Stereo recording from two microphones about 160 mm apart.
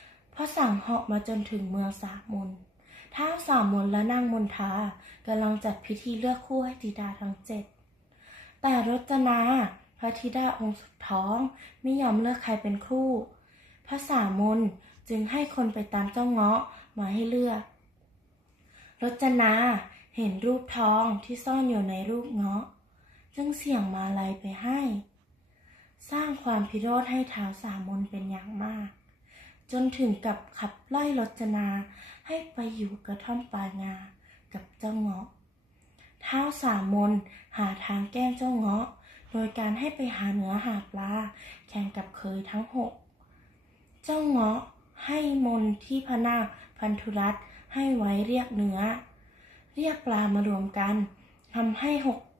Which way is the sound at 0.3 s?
50° right (ahead or behind).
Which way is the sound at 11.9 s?
50° right (ahead or behind).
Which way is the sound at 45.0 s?
50° right (ahead or behind).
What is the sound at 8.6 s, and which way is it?
A woman's voice, 50° right (ahead or behind).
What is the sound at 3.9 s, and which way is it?
A woman's voice, 50° right (ahead or behind).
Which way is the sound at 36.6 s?
40° right (ahead or behind).